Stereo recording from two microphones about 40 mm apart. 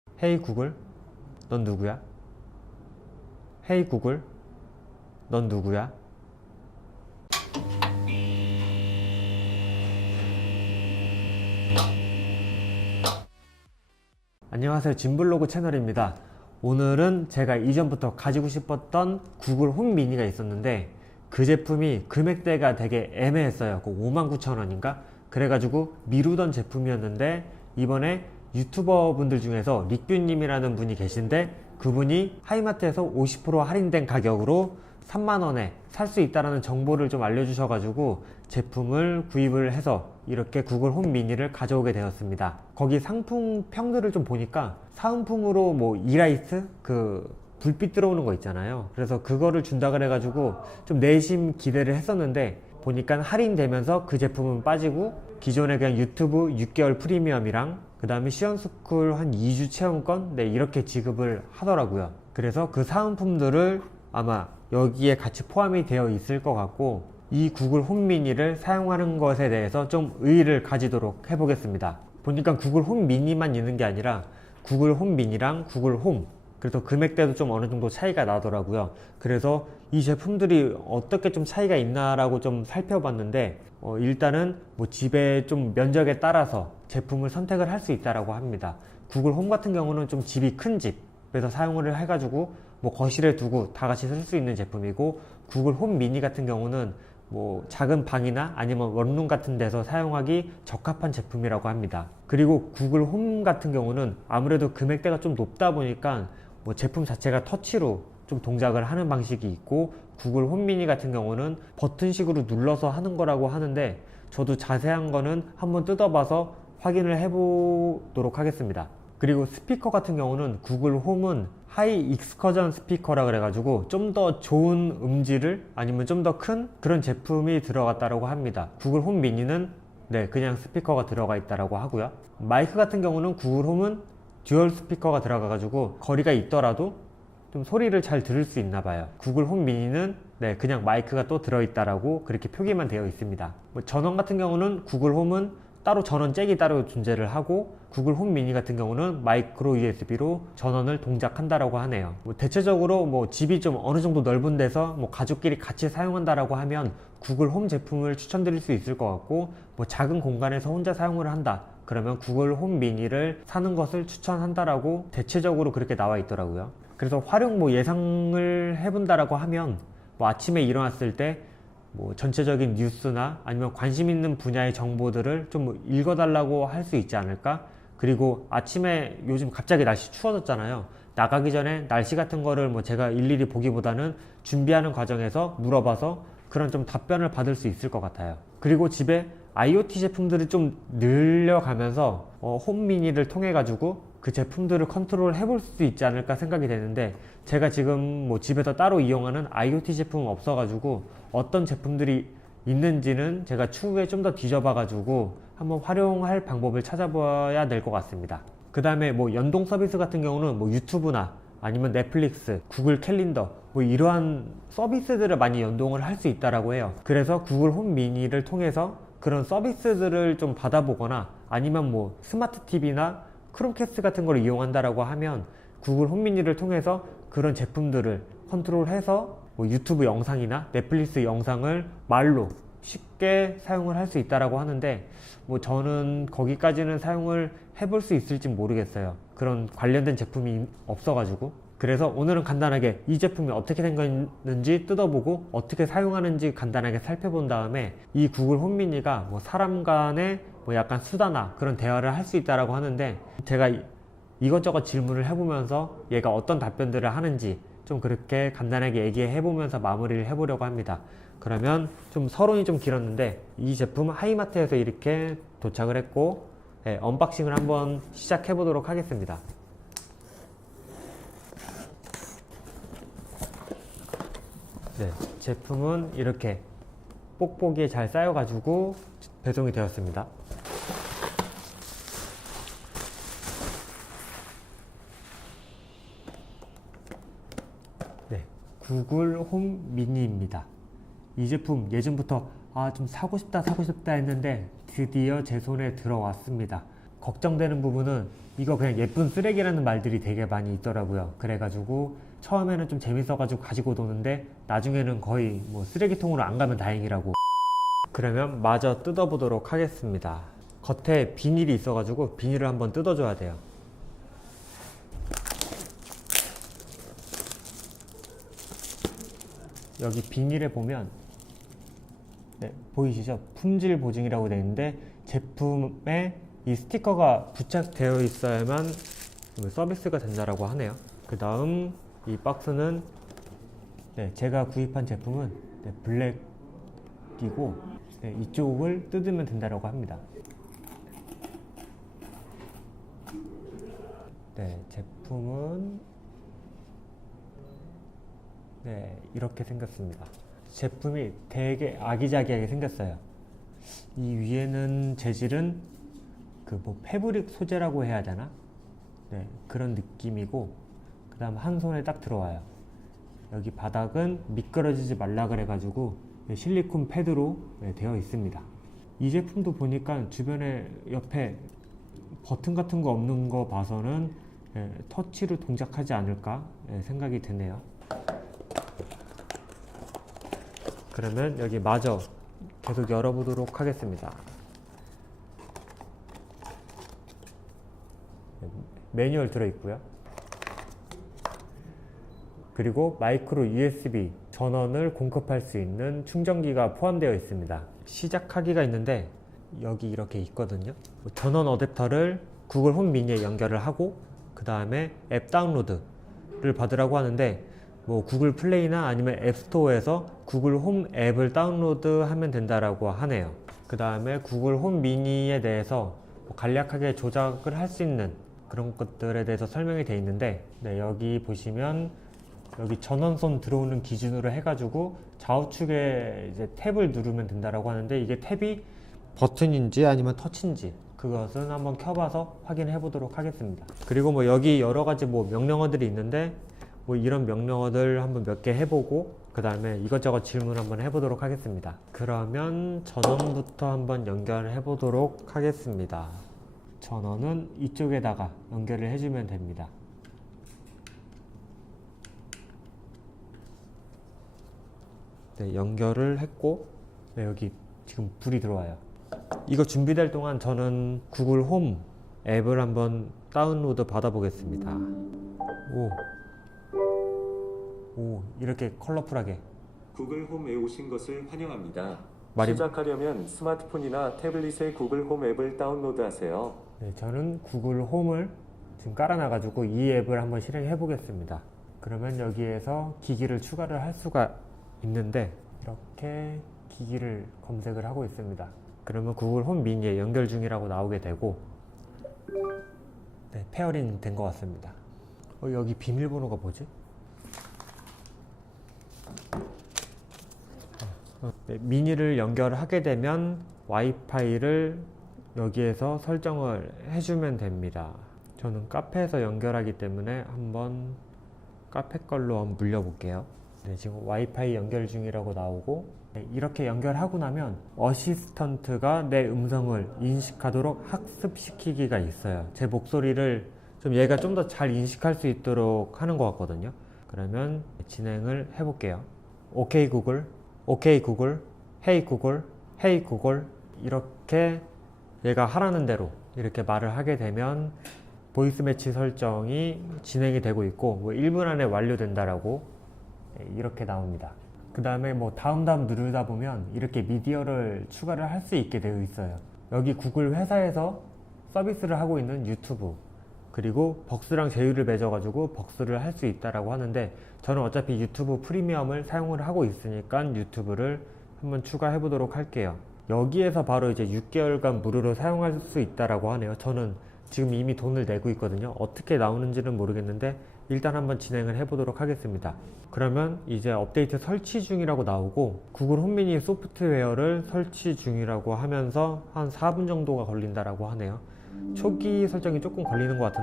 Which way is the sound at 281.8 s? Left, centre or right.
Centre.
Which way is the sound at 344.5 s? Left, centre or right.
Centre.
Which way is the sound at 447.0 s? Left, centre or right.
Left.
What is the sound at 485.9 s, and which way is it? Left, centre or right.
Speech, left.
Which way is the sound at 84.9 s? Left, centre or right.
Left.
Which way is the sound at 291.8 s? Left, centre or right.
Centre.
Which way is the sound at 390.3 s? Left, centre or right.
Centre.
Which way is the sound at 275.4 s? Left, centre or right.
Left.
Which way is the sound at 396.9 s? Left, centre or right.
Left.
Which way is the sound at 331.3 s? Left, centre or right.
Centre.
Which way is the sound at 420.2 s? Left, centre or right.
Centre.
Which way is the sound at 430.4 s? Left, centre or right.
Centre.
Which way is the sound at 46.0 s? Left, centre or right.
Centre.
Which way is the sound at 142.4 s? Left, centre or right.
Left.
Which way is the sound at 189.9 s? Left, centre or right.
Centre.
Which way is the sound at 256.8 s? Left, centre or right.
Left.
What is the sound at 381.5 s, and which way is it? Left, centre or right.
Speech, centre.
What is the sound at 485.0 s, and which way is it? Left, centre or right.
Speech, left.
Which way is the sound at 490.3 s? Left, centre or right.
Left.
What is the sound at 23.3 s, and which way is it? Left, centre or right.
A man's voice, left.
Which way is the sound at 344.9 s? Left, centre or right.
Left.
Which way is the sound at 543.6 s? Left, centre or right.
Left.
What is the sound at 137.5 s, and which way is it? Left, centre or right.
Speech, left.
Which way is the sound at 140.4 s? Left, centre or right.
Left.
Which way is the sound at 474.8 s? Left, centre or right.
Left.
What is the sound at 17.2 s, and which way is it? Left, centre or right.
A man's voice, left.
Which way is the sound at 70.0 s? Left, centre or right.
Left.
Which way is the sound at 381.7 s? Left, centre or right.
Left.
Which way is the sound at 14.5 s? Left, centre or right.
Left.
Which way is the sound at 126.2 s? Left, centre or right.
Left.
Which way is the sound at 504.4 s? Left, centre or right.
Left.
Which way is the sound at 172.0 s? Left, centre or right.
Centre.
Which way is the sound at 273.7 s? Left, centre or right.
Centre.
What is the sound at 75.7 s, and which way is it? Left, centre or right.
Speech, left.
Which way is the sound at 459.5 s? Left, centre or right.
Centre.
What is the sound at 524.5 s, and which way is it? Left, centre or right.
Speech, left.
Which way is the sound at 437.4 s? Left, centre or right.
Centre.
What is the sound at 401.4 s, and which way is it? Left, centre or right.
A man's voice, centre.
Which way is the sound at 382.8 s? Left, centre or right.
Centre.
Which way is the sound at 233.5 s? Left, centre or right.
Left.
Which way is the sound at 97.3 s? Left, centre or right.
Centre.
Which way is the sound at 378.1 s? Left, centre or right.
Centre.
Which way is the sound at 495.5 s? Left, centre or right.
Right.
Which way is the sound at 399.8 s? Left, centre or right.
Centre.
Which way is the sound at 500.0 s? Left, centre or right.
Right.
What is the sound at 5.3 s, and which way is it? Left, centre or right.
A man's voice, left.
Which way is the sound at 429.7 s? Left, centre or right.
Centre.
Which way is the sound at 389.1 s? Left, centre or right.
Left.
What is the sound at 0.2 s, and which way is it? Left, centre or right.
A man's voice, left.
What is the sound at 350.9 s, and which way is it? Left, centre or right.
Speech, left.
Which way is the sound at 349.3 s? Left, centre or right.
Left.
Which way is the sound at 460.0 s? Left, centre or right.
Left.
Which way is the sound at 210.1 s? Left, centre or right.
Left.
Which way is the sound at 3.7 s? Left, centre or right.
Left.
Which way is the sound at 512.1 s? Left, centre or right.
Left.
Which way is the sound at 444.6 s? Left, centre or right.
Left.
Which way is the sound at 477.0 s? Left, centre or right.
Left.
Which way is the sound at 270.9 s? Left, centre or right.
Centre.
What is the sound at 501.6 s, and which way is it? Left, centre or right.
Speech, centre.